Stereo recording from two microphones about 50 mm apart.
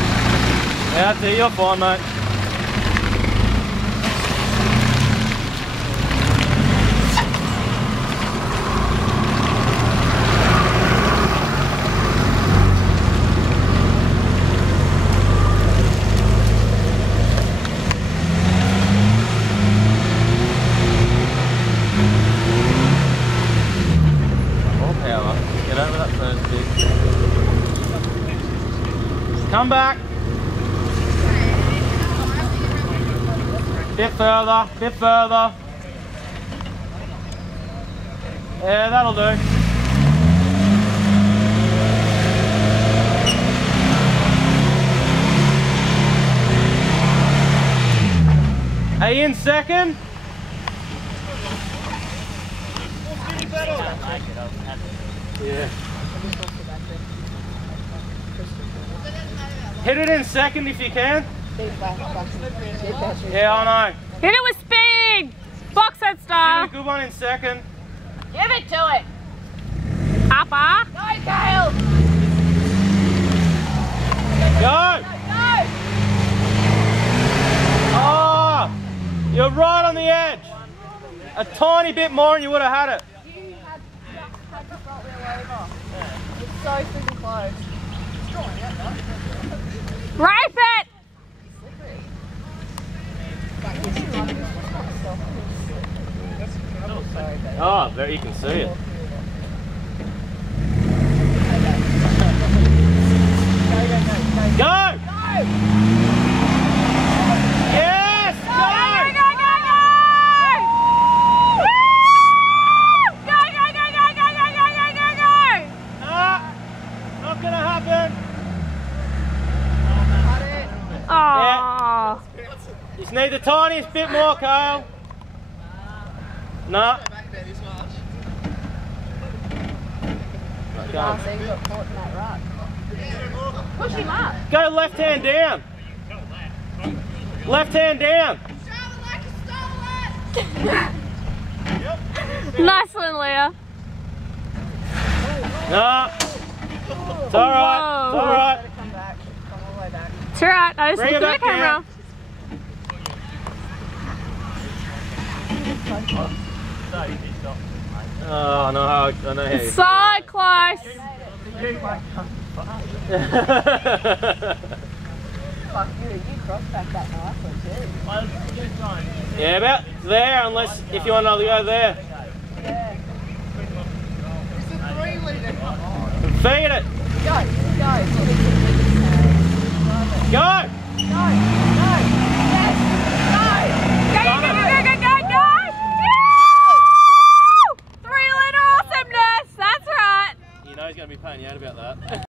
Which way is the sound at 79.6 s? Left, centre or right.
Right.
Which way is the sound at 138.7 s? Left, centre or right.
Centre.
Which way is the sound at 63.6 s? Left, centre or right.
Right.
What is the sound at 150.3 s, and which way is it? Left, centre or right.
Speech, left.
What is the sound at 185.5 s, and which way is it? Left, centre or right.
Music, centre.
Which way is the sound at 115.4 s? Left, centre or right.
Centre.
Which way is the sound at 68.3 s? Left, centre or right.
Right.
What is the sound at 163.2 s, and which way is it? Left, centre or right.
Speech, right.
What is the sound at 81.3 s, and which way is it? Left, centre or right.
Speech, right.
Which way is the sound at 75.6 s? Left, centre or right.
Centre.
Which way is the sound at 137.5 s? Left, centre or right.
Right.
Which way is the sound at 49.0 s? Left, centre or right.
Right.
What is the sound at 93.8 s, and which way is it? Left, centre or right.
Vehicle, centre.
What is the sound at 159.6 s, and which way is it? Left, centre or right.
Speech, left.